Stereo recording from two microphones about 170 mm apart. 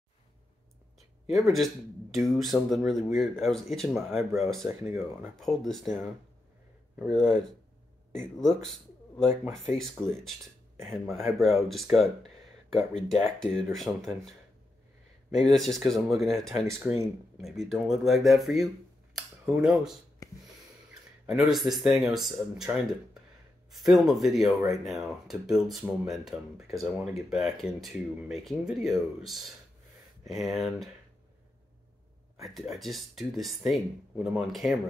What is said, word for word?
You ever just do something really weird? I was itching my eyebrow a second ago, and I pulled this down. I realized it looks like my face glitched, and my eyebrow just got got redacted or something. Maybe that's just because I'm looking at a tiny screen. Maybe it don't look like that for you. Who knows? I noticed this thing. I was I'm trying to film a video right now to build some momentum because I want to get back into making videos. And I, I just do this thing when I'm on camera.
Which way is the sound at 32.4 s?
Centre (ahead or behind).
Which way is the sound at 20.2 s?
20° left (ahead or behind).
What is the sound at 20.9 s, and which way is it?
Speech, centre (ahead or behind).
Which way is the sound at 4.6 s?
15° right (ahead or behind).